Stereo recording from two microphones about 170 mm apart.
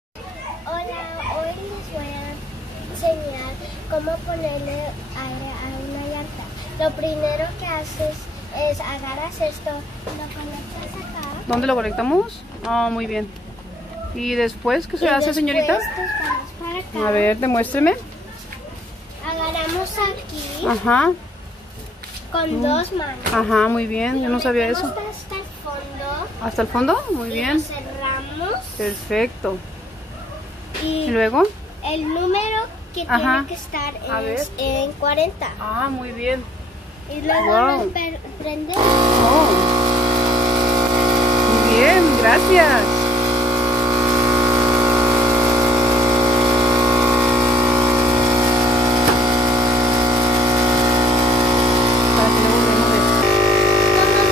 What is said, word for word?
Hola, hoy les voy a enseñar cómo ponerle aire a una llanta. Lo primero que haces es agarras esto, lo conectas acá. ¿Dónde lo conectamos? Ah, oh, muy bien. ¿Y después qué se y hace, señorita? Para acá. A ver, demuéstreme. Agarramos aquí. Ajá. Con mm. dos manos. Ajá, muy bien. Yo no sabía eso. Hasta el fondo. ¿Hasta el fondo? Muy y bien. Lo cerramos. Perfecto. Y, ¿Y luego? El número que Ajá. tiene que estar es en cuarenta. Ah, muy bien. Y luego wow. lo prende. Oh. Muy bien, gracias.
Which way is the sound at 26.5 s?
Centre (ahead or behind).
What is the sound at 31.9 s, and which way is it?
A child's voice, 40° left (ahead or behind).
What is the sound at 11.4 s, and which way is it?
Speech, 5° left (ahead or behind).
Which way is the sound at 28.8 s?
Centre (ahead or behind).